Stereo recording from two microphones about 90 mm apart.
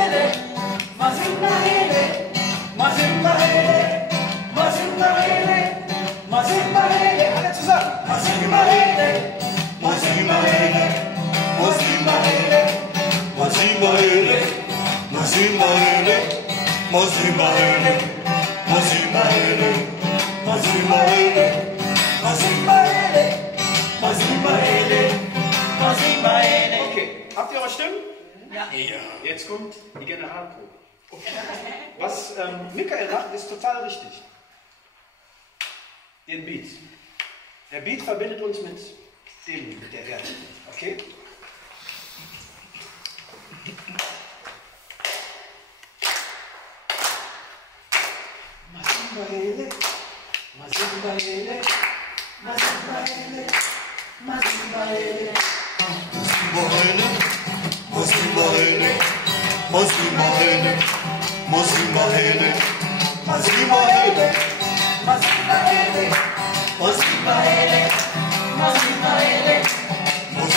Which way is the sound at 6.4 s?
35° left (ahead or behind).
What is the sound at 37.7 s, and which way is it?
A man's voice, 35° left (ahead or behind).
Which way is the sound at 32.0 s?
35° left (ahead or behind).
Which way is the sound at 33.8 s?
35° left (ahead or behind).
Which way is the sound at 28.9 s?
40° left (ahead or behind).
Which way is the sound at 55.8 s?
40° left (ahead or behind).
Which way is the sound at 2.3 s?
35° left (ahead or behind).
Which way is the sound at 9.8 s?
35° left (ahead or behind).